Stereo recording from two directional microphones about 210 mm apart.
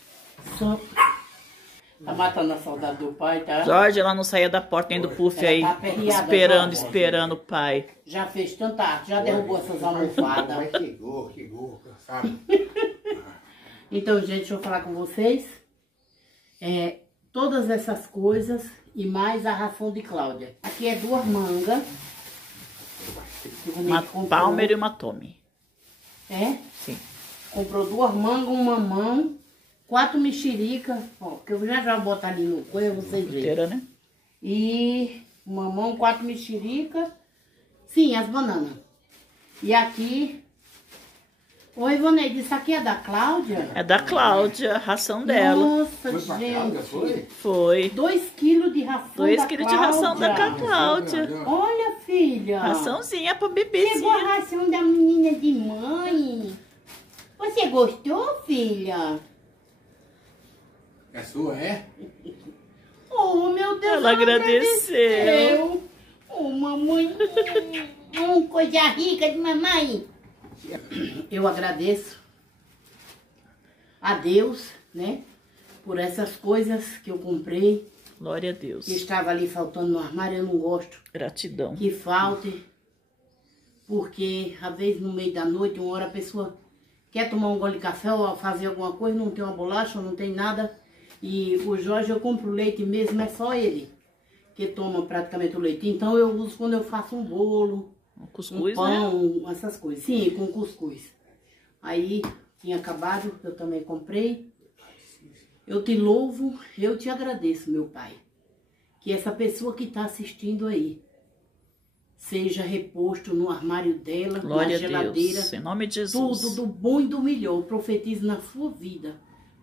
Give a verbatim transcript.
Só... Tá matando a saudade do pai, tá? Jorge, ela não saía da porta nem do puff aí, tá esperando, esperando o pai. Já fez tanta arte, já derrubou essas almofadas. Mas chegou, chegou, sabe? Então, gente, deixa eu falar com vocês. É, todas essas coisas e mais a ração de Cláudia. Aqui é duas mangas. Uma Palmer e uma Tommy. É? Sim. Comprou duas mangas, um mamão. Quatro mexericas, ó, que eu já já vou botar ali no coelho, vocês verem. Inteira, né? E mamão, quatro mexericas. Sim, as bananas. E aqui... Oi, Ivoneide, isso aqui é da Cláudia? É da Cláudia, ração dela. Nossa, foi pra gente. Cláudia, foi? Foi. Dois quilos de ração Dois da quilos Cláudia. de ração da Cláudia. Olha, filha. Raçãozinha pra bebezinha. Pegou a ração da menina de mãe. Você gostou, filha? É sua, é? Oh, meu Deus, ela agradeceu. Oh, mamãe. Hum, coisa rica de mamãe. Eu agradeço a Deus, né? Por essas coisas que eu comprei. Glória a Deus. Que estava ali faltando no armário, eu não gosto. Gratidão. Que falte. Porque, às vezes, no meio da noite, uma hora a pessoa quer tomar um gole de café ou fazer alguma coisa, não tem uma bolacha, não tem nada. E o Jorge, eu compro leite mesmo, é só ele que toma praticamente o leite. Então eu uso quando eu faço um bolo, um cuscuz, um pão, né? Essas coisas. Sim, com cuscuz. Aí tinha acabado, eu também comprei. Eu te louvo, eu te agradeço, meu Pai. Que essa pessoa que está assistindo aí seja reposto no armário dela, Glória na geladeira. Deus. Em nome de Jesus. Tudo do bom e do melhor. Eu profetizo na sua vida.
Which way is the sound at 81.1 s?
Centre (ahead or behind).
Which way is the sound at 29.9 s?
Centre (ahead or behind).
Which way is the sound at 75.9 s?
Centre (ahead or behind).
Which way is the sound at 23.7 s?
5° right (ahead or behind).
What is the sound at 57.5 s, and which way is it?
A woman's voice, centre (ahead or behind).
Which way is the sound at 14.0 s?
Centre (ahead or behind).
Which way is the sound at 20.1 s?
Centre (ahead or behind).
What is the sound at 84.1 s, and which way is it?
Speech, 5° left (ahead or behind).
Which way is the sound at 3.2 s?
Centre (ahead or behind).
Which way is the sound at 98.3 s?
Centre (ahead or behind).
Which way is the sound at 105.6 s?
Centre (ahead or behind).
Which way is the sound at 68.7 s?
5° right (ahead or behind).